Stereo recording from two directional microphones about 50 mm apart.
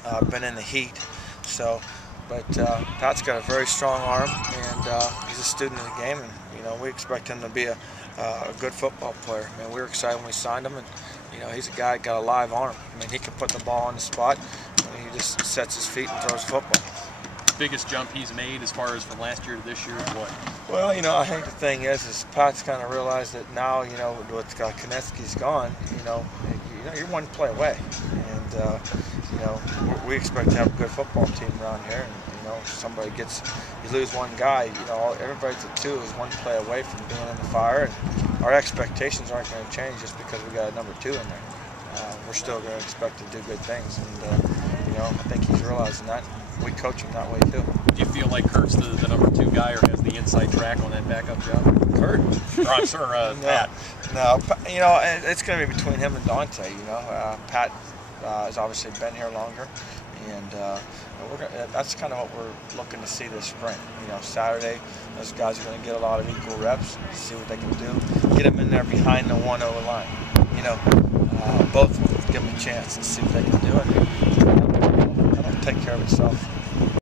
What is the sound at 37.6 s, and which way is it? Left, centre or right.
Speech, centre.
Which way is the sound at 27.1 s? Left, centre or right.
Centre.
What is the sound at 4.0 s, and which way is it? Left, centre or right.
Speech, left.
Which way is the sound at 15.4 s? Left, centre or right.
Centre.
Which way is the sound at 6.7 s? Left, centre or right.
Centre.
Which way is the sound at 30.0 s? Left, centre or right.
Centre.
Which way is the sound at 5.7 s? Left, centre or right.
Centre.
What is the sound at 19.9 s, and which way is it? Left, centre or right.
Speech, centre.